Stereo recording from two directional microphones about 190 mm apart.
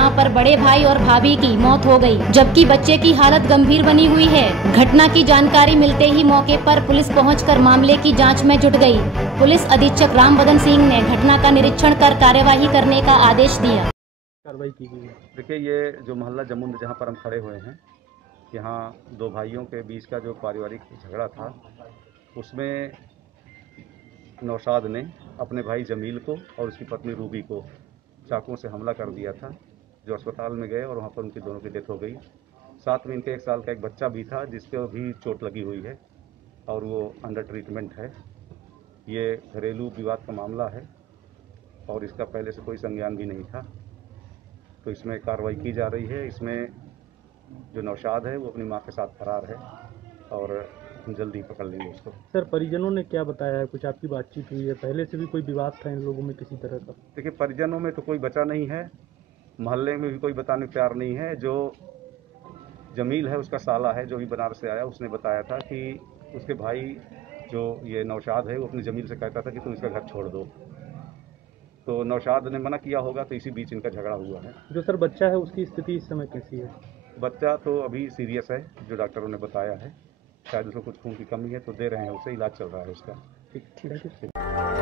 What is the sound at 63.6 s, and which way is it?
A man's voice, 20° right (ahead or behind).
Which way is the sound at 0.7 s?
30° right (ahead or behind).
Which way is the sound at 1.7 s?
30° right (ahead or behind).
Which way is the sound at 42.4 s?
25° right (ahead or behind).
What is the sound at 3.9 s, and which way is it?
A woman's voice, centre (ahead or behind).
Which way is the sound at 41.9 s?
25° right (ahead or behind).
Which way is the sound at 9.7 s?
30° right (ahead or behind).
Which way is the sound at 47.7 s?
20° right (ahead or behind).